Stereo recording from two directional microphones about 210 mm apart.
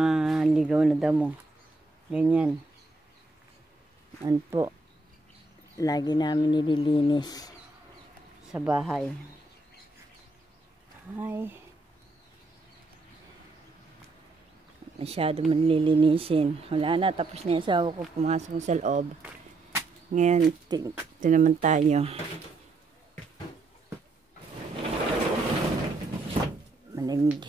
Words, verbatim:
Uh, ligaw na damo. Ganyan. Yan po. Lagi namin nililinis sa bahay. Ay. Masyado manlilinisin. Wala na. Tapos na yung asawa ko pumasok sa loob. Ngayon, ito naman tayo. Malamig.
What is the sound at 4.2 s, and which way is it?
Speech, 15° right (ahead or behind).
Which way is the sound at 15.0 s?
30° right (ahead or behind).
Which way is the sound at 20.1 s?
35° right (ahead or behind).